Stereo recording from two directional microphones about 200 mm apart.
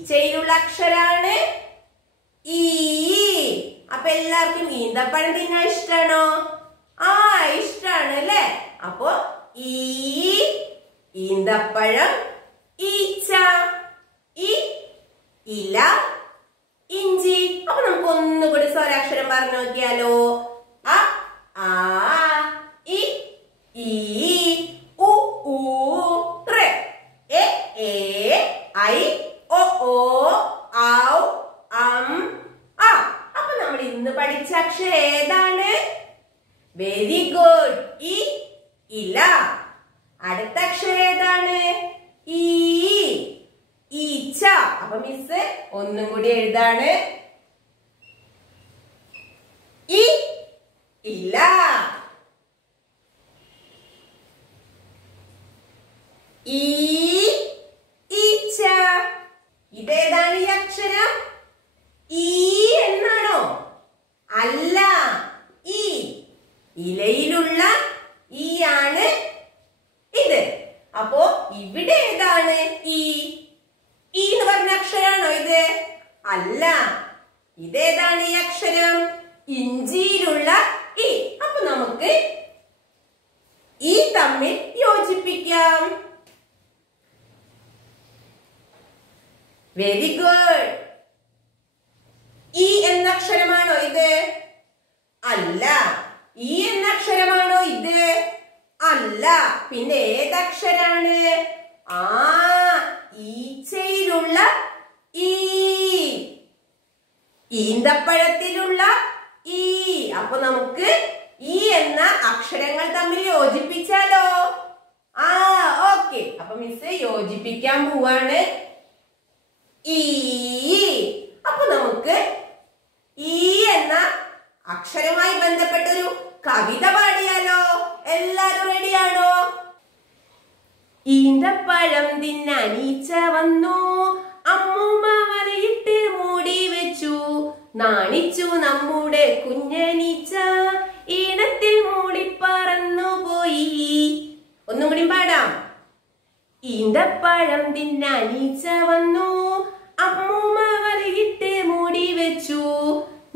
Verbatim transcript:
ചെയ്യുള്ള അക്ഷരാണ് ഈ. അപ്പൊ എല്ലാവർക്കും ഈന്തപ്പഴം തിന്നാൻ ഇഷ്ടാണോ? ആ ഇഷ്ടാണ് അല്ലെ. അപ്പൊ ഈ ഈന്തപ്പഴം, ഈച്ച, ഇ ഇല, ഇഞ്ചി. അപ്പൊ നമുക്ക് ഒന്നുകൂടി സ്വരാക്ഷരം പറഞ്ഞു നോക്കിയാലോ. അ ആ ഇ ഈ ഉ ഊ റെ എ ഏ ഐ ഒ ഓ ഔ അം ആ. അപ്പൊ നമ്മൾ ഇന്ന് പഠിച്ച അക്ഷരം ഏതാണ്? വെരി ഗുഡ്, ഇ ഇല. അടുത്ത അക്ഷരം ഏതാണ്? ഈ ഈച്ച. അപ്പൊ മിസ് ഒന്നും കൂടി എഴുതാണ്. ഇ ഇല. ഈ ഈച്ച. ഇതേതാണ് ഈ അക്ഷരം? ഈ എന്നാണോ? അല്ല, ഈ ഇലയിലുള്ള ഈ ആണ് ഇത്. അപ്പോ ഇവിടെ ഏതാണ് ഈ? ഈ എന്ന് പറഞ്ഞ അക്ഷരാണോ ഇത്? അല്ല. ഇതേതാണ് ഈ അക്ഷരം? ഇഞ്ചിയിലുള്ള ഈ. അപ്പൊ നമുക്ക് ഈ തമ്മിൽ യോജിപ്പിക്കാം. Very good. ഈ എന്ന അക്ഷരമാണോ ഇത്? അല്ല. ഈ എന്ന അക്ഷരമാണോ ഇത്? അല്ല. പിന്നെ ഏതക്ഷരാണ്? ആ ഈച്ചയിലുള്ള ഈ, ഈന്തപ്പഴത്തിലുള്ള ഈ. അപ്പൊ നമുക്ക് ഈ എന്ന അക്ഷരങ്ങൾ തമ്മിൽ യോജിപ്പിച്ചാലോ? ആ ഓക്കെ. അപ്പൊ മിസ് യോജിപ്പിക്കാൻ പോവാണ്. ഈ. അപ്പൊ നമുക്ക് ഈ എന്ന അക്ഷരമായി ബന്ധപ്പെട്ടൊരു കവിത പാടിയാലോ? എല്ലാരും റെഡിയാണോ? ഈന്തപ്പഴം തിന്നാൻ ഈച്ച വന്നു, അമ്മൂമ്മ വലയിട്ട് മൂടി വെച്ചു, നാണിച്ചു നമ്മുടെ കുഞ്ഞനീച്ച, ഈണത്തിൽ മൂടിപ്പറന്നു പോയി. ഒന്നും കൂടി പാടാം. ഈന്തപ്പഴം തിന്നാൻ ഈച്ച വന്നു, അമ്മൂമ്മ വലയിട്ട് മൂടി വെച്ചു,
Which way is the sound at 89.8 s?
10° left (ahead or behind).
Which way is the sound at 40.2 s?
10° left (ahead or behind).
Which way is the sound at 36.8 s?
10° left (ahead or behind).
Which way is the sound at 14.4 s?
5° left (ahead or behind).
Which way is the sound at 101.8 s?
15° left (ahead or behind).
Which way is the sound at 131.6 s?
Centre (ahead or behind).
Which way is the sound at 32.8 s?
10° left (ahead or behind).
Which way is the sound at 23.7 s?
10° left (ahead or behind).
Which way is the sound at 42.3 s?
10° left (ahead or behind).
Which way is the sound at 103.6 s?
15° left (ahead or behind).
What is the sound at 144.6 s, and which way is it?
A woman's voice, centre (ahead or behind).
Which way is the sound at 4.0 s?
10° left (ahead or behind).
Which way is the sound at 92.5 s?
15° left (ahead or behind).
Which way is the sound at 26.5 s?
10° left (ahead or behind).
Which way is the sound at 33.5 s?
10° left (ahead or behind).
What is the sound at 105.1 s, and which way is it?
Female singing, 15° left (ahead or behind).